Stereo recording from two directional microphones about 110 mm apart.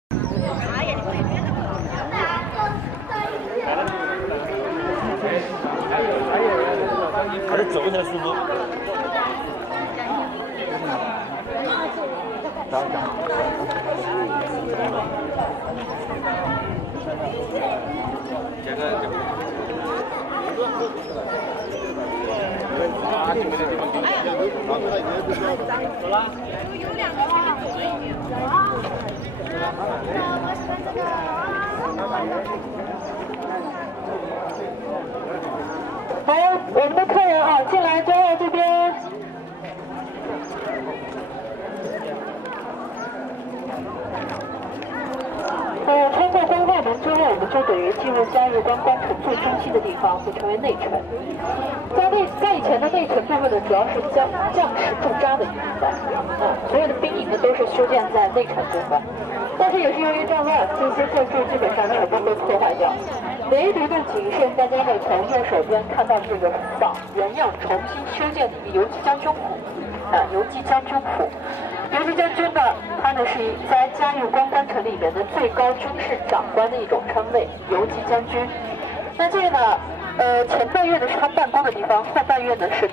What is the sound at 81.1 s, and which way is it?
A man's voice, 20° right (ahead or behind).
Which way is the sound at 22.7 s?
35° right (ahead or behind).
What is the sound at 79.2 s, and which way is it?
A man's voice, 25° right (ahead or behind).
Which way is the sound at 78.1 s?
20° left (ahead or behind).